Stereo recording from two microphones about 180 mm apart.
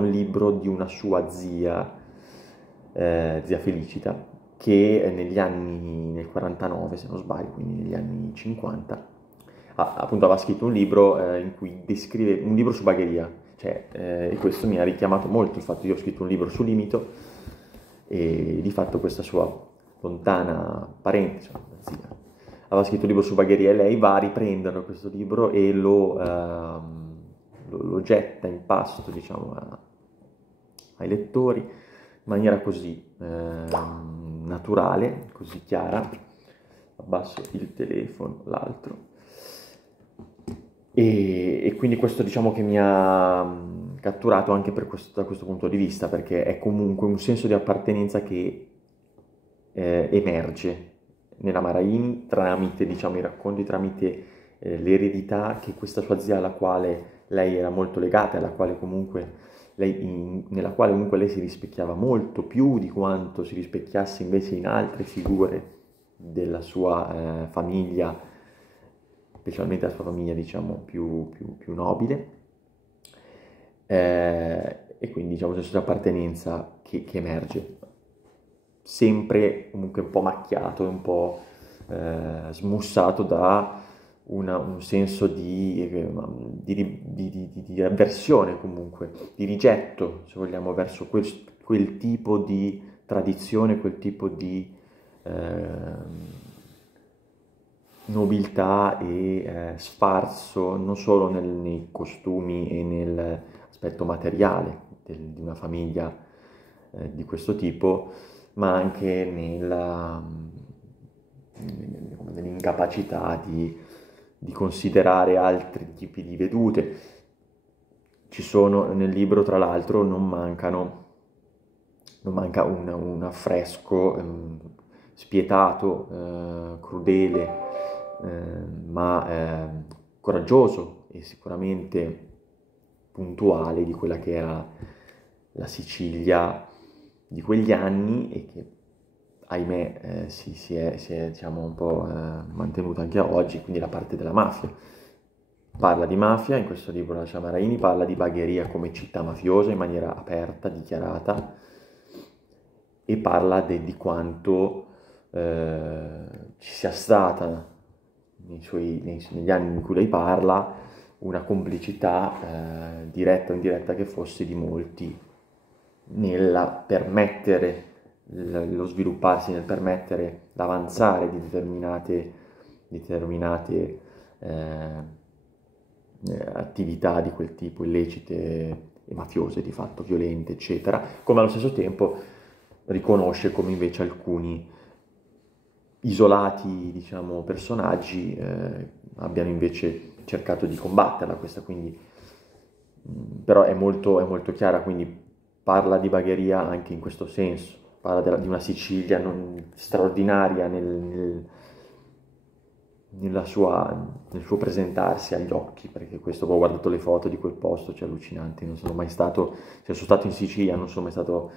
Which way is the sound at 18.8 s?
15° left (ahead or behind).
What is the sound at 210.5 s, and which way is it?
Speech, centre (ahead or behind).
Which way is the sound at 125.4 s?
Centre (ahead or behind).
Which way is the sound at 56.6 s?
5° left (ahead or behind).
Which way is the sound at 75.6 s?
Centre (ahead or behind).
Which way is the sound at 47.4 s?
Centre (ahead or behind).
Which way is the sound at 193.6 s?
10° left (ahead or behind).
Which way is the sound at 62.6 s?
15° left (ahead or behind).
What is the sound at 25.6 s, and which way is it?
Speech, 5° left (ahead or behind).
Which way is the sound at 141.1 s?
10° left (ahead or behind).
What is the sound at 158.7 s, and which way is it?
Speech, centre (ahead or behind).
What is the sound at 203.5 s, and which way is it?
Speech, 5° left (ahead or behind).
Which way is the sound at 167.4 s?
10° left (ahead or behind).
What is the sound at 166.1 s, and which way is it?
Speech, 20° left (ahead or behind).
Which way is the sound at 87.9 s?
15° left (ahead or behind).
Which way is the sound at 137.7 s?
15° left (ahead or behind).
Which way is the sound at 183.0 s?
Centre (ahead or behind).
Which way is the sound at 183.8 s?
15° left (ahead or behind).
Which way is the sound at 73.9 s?
Centre (ahead or behind).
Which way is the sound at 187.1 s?
5° left (ahead or behind).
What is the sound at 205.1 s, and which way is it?
Speech, 15° left (ahead or behind).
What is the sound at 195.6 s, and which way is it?
Speech, 5° left (ahead or behind).